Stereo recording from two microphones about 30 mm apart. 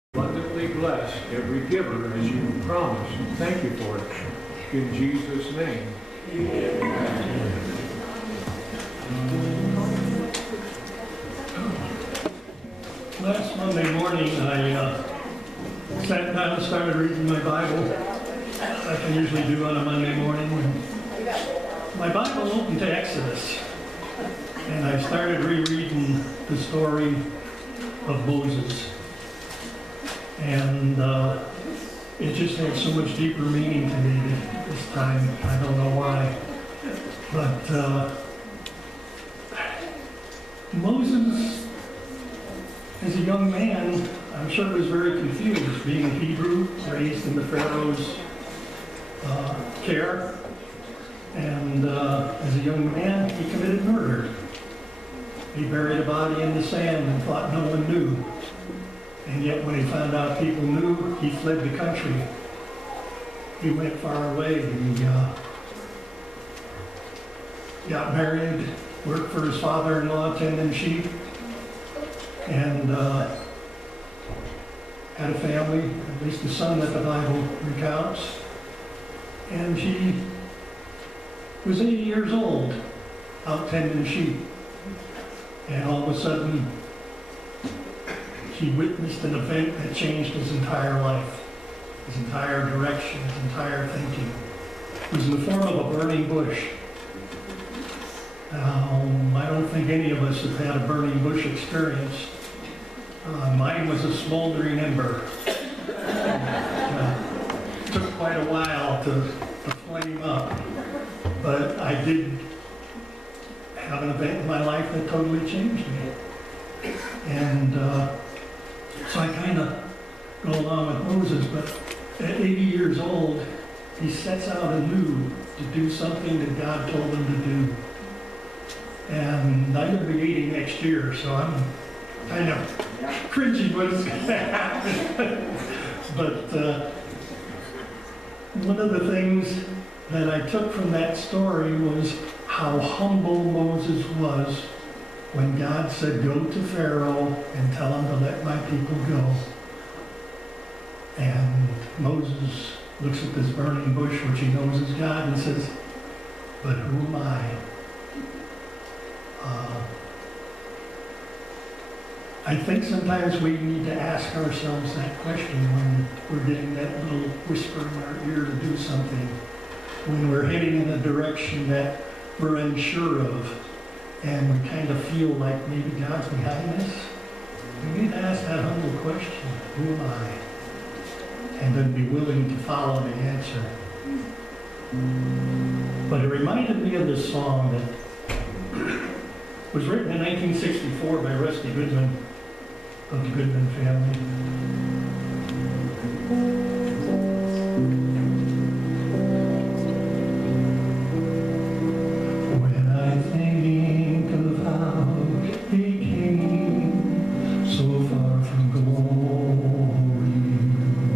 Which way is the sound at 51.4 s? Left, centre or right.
Centre.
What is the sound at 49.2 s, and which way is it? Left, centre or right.
Speech, centre.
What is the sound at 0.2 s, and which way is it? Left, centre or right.
A man's voice, centre.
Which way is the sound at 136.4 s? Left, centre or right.
Centre.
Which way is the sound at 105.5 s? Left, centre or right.
Centre.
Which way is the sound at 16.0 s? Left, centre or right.
Centre.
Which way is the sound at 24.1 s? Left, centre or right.
Centre.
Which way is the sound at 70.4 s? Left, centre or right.
Centre.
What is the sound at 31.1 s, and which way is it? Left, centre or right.
Speech, centre.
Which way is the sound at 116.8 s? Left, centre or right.
Centre.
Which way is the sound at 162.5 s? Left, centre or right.
Centre.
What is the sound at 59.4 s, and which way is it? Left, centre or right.
A man's voice, centre.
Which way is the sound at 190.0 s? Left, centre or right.
Centre.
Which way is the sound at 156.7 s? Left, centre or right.
Centre.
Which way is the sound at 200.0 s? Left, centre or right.
Centre.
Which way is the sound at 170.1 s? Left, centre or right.
Centre.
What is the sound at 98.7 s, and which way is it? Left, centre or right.
A man's voice, centre.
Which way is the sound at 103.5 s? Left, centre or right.
Centre.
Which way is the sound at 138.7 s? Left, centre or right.
Centre.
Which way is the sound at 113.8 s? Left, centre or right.
Centre.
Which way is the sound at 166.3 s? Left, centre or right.
Centre.